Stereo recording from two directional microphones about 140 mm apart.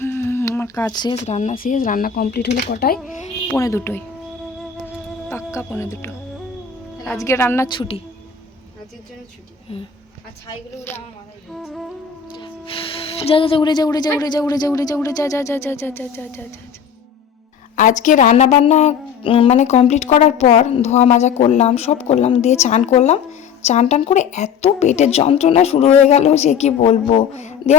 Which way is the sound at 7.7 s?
40° left (ahead or behind).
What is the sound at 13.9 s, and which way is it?
Speech, 30° left (ahead or behind).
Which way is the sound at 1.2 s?
60° left (ahead or behind).